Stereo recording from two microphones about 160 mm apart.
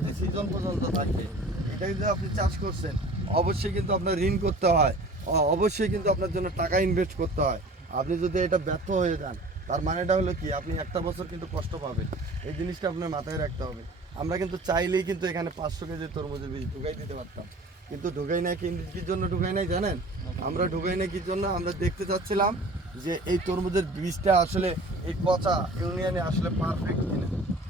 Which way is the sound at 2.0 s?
60° right (ahead or behind).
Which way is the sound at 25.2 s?
30° right (ahead or behind).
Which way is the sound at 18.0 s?
55° right (ahead or behind).